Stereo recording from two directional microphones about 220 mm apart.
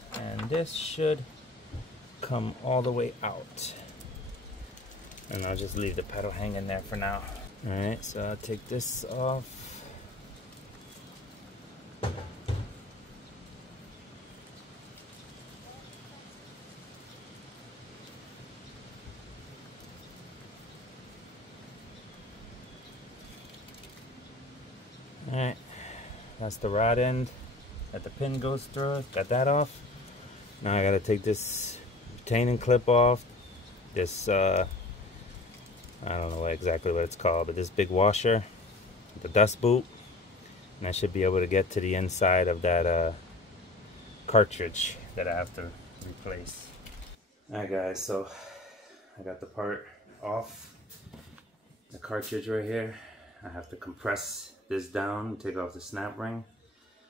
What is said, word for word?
And this should come all the way out. And I'll just leave the pedal hanging there for now. All right, so I'll take this off. All right, that's the rod end that the pin goes through. Got that off. Now I gotta take this retaining clip off. This, uh, I don't know exactly what it's called, but this big washer, the dust boot, and I should be able to get to the inside of that uh, cartridge that I have to replace. Alright guys, so I got the part off, the cartridge right here. I have to compress this down, take off the snap ring,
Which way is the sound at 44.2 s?
30° left (ahead or behind).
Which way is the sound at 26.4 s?
30° left (ahead or behind).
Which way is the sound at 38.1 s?
30° left (ahead or behind).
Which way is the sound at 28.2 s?
25° left (ahead or behind).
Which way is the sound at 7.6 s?
35° left (ahead or behind).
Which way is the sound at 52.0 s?
Centre (ahead or behind).